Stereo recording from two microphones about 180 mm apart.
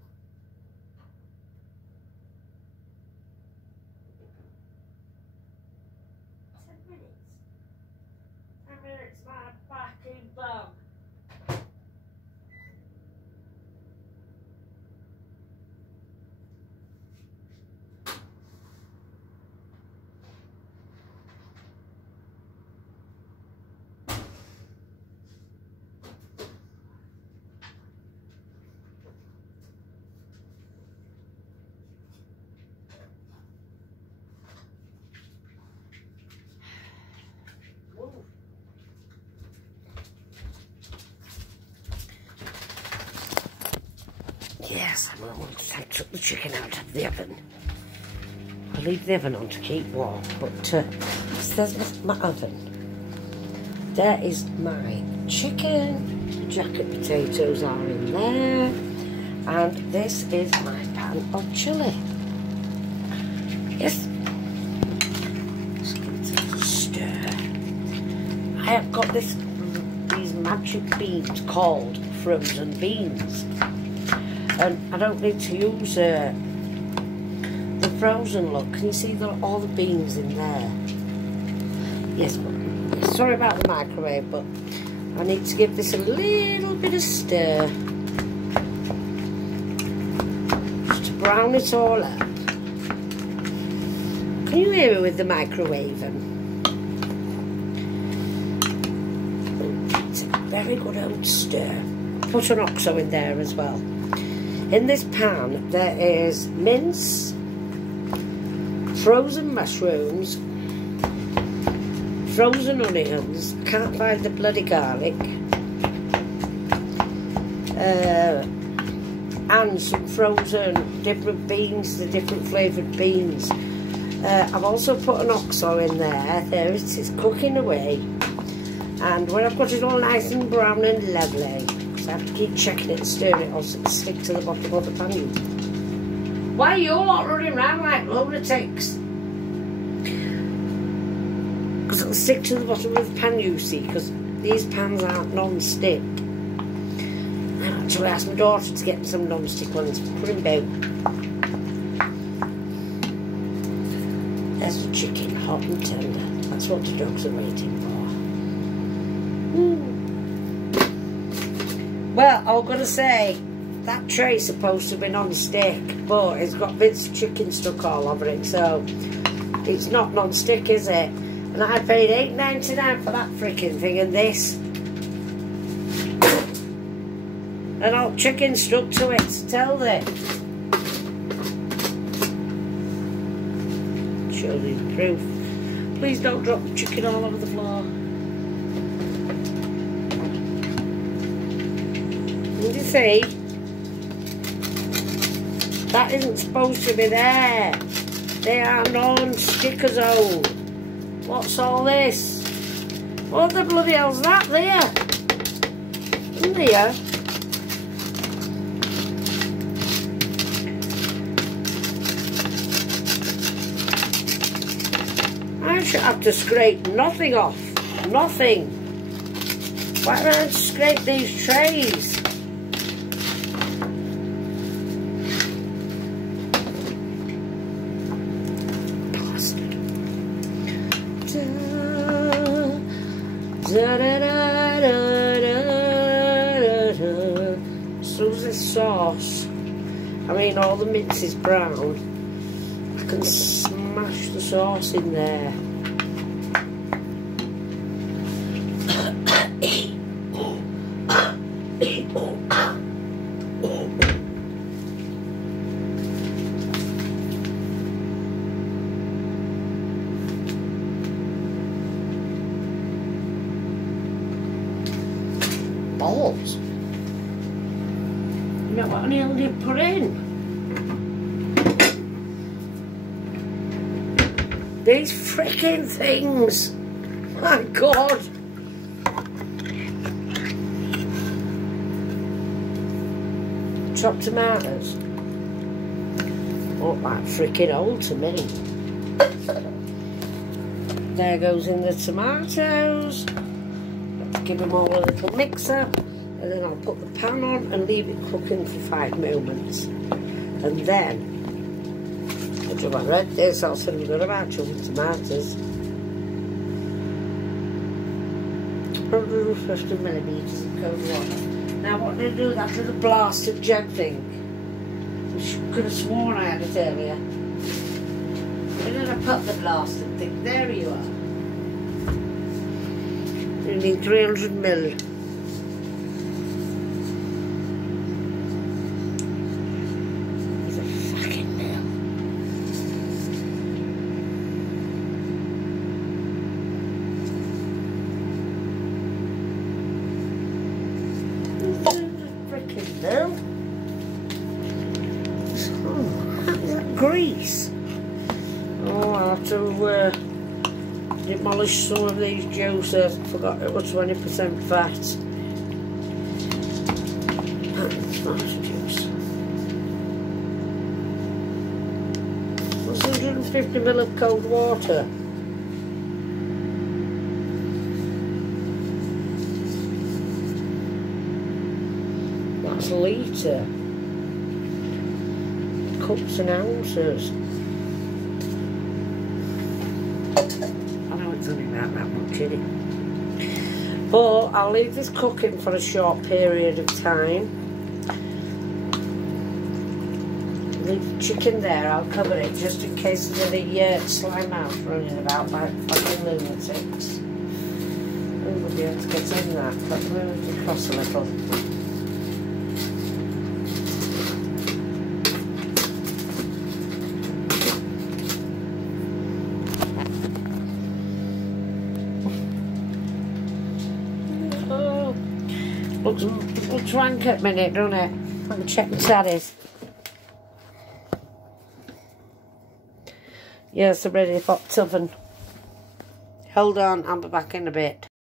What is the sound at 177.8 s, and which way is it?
Speech, 10° left (ahead or behind).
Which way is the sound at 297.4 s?
20° left (ahead or behind).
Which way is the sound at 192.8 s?
10° left (ahead or behind).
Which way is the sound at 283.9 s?
15° left (ahead or behind).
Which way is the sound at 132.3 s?
15° left (ahead or behind).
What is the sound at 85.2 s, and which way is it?
Speech, 15° left (ahead or behind).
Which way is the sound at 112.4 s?
20° left (ahead or behind).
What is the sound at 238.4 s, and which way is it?
Speech, 15° left (ahead or behind).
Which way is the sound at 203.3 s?
15° left (ahead or behind).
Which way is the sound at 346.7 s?
15° left (ahead or behind).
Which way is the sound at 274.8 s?
15° left (ahead or behind).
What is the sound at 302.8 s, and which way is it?
Speech, 15° left (ahead or behind).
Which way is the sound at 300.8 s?
15° left (ahead or behind).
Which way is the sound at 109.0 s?
20° left (ahead or behind).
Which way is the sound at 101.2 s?
20° left (ahead or behind).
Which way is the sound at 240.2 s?
15° left (ahead or behind).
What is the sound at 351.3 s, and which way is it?
Speech, 20° left (ahead or behind).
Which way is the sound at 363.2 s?
20° left (ahead or behind).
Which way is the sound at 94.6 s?
15° left (ahead or behind).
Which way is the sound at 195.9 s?
15° left (ahead or behind).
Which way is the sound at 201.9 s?
10° left (ahead or behind).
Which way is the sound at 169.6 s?
15° left (ahead or behind).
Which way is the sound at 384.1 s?
15° left (ahead or behind).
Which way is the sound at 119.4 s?
20° left (ahead or behind).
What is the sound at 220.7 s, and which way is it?
Speech, 10° left (ahead or behind).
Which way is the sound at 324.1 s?
15° left (ahead or behind).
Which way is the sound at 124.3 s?
20° left (ahead or behind).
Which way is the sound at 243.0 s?
15° left (ahead or behind).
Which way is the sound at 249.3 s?
30° left (ahead or behind).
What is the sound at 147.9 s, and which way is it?
Speech, 15° left (ahead or behind).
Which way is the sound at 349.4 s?
20° left (ahead or behind).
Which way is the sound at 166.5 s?
15° left (ahead or behind).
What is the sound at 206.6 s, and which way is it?
Speech, 15° left (ahead or behind).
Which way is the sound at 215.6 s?
10° left (ahead or behind).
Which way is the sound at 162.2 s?
15° left (ahead or behind).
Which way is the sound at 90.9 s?
15° left (ahead or behind).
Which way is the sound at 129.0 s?
20° left (ahead or behind).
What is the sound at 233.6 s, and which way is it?
Music, 20° left (ahead or behind).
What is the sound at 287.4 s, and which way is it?
Speech, 20° left (ahead or behind).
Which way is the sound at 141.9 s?
15° left (ahead or behind).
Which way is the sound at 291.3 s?
35° left (ahead or behind).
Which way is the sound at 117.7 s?
15° left (ahead or behind).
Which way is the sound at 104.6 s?
15° left (ahead or behind).